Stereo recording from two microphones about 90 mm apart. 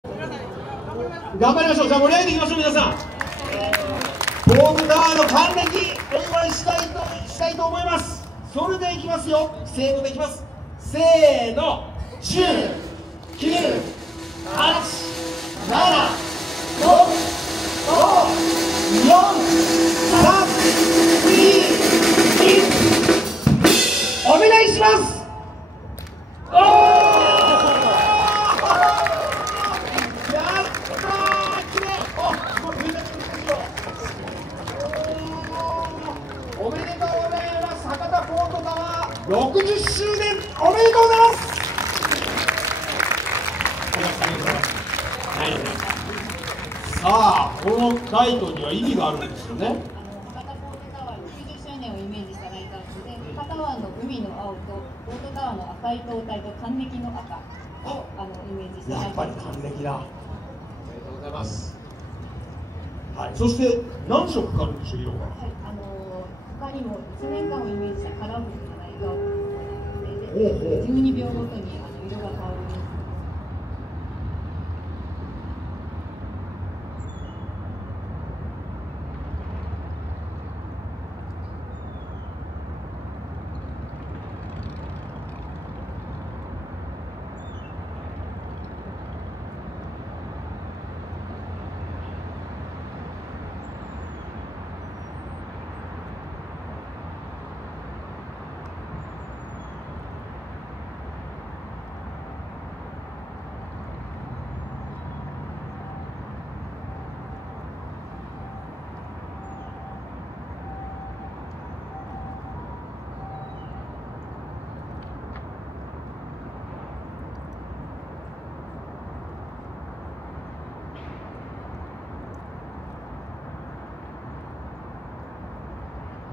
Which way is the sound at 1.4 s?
5° left (ahead or behind).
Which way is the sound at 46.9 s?
Centre (ahead or behind).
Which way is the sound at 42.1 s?
50° right (ahead or behind).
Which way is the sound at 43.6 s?
25° right (ahead or behind).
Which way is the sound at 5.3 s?
5° right (ahead or behind).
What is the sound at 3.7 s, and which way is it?
Crowd, 20° right (ahead or behind).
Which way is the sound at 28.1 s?
15° right (ahead or behind).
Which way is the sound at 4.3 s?
30° right (ahead or behind).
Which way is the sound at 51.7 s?
Centre (ahead or behind).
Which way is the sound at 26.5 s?
10° right (ahead or behind).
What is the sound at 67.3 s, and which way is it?
A woman's voice, 35° left (ahead or behind).